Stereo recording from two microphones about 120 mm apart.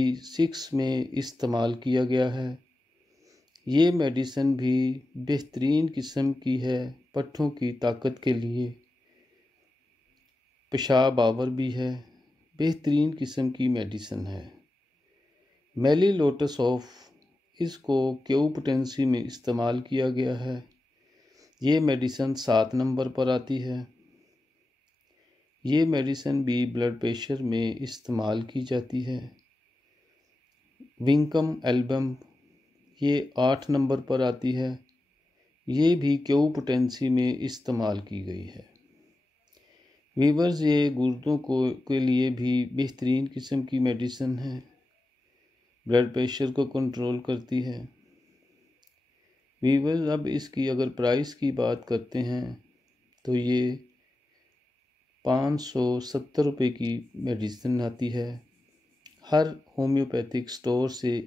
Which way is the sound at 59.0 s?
35° right (ahead or behind).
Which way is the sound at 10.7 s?
35° right (ahead or behind).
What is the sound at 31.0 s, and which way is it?
Speech, 35° right (ahead or behind).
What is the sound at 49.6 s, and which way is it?
Speech, 35° right (ahead or behind).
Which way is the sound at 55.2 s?
30° right (ahead or behind).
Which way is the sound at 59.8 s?
35° right (ahead or behind).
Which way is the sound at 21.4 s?
35° right (ahead or behind).